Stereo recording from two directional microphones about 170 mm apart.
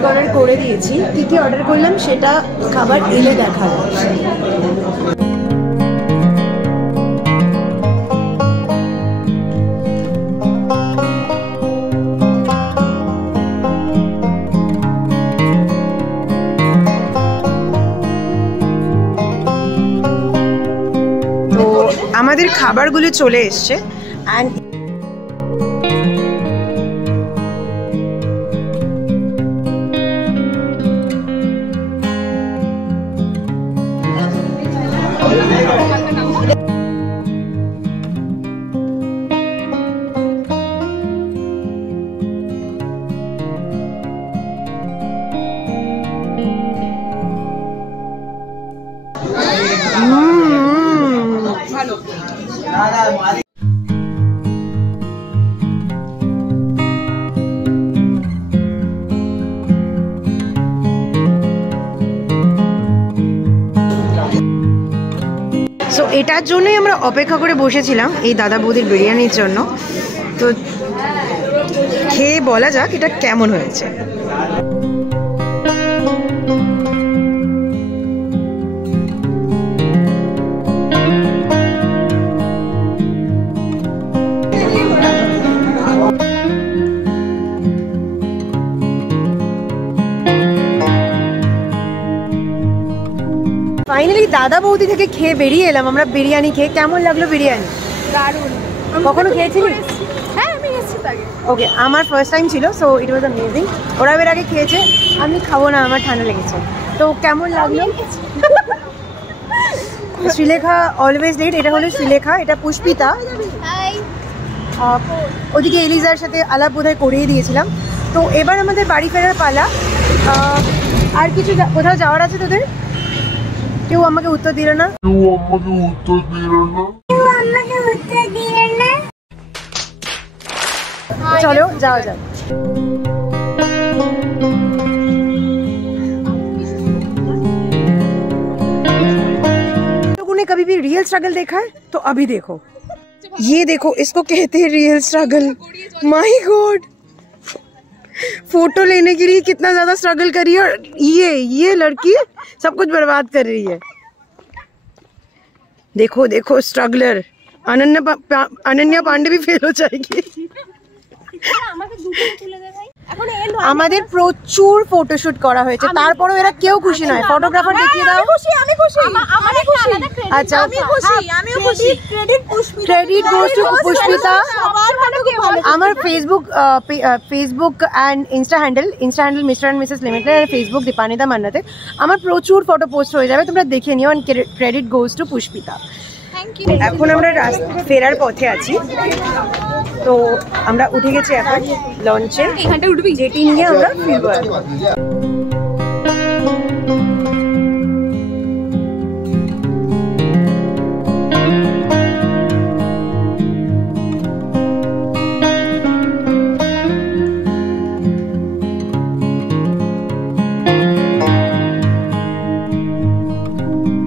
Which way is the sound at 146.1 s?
5° left (ahead or behind).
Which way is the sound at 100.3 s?
10° right (ahead or behind).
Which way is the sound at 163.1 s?
15° right (ahead or behind).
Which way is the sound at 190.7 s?
5° right (ahead or behind).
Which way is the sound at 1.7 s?
25° right (ahead or behind).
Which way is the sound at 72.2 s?
10° left (ahead or behind).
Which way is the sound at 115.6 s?
20° left (ahead or behind).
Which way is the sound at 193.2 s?
15° right (ahead or behind).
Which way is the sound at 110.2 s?
5° left (ahead or behind).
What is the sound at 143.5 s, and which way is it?
A man's voice, 5° left (ahead or behind).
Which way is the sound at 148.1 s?
Centre (ahead or behind).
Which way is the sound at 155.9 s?
Centre (ahead or behind).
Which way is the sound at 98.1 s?
15° right (ahead or behind).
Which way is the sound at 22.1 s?
5° left (ahead or behind).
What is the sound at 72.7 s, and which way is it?
A woman's voice, 5° left (ahead or behind).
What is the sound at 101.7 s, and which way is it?
A woman's voice, 5° left (ahead or behind).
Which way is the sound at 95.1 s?
5° right (ahead or behind).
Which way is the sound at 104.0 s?
5° left (ahead or behind).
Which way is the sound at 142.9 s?
30° left (ahead or behind).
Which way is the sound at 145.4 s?
55° right (ahead or behind).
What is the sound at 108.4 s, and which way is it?
A woman's voice, 5° right (ahead or behind).